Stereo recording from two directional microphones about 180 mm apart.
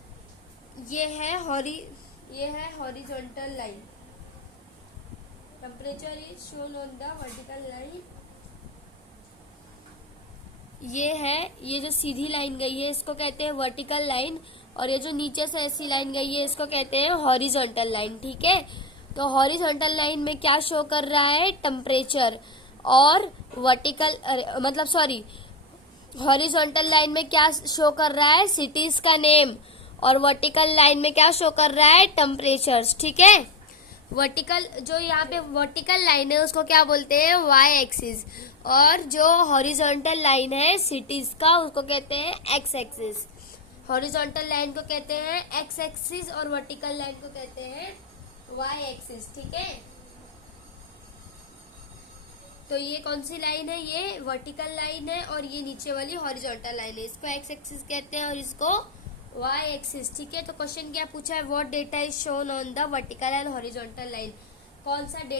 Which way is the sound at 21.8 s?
30° left (ahead or behind).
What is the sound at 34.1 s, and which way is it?
A woman's voice, 60° left (ahead or behind).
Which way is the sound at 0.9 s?
45° left (ahead or behind).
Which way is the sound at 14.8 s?
30° left (ahead or behind).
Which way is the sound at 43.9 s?
55° left (ahead or behind).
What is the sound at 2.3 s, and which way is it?
A woman's voice, 60° left (ahead or behind).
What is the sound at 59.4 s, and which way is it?
A woman's voice, 60° left (ahead or behind).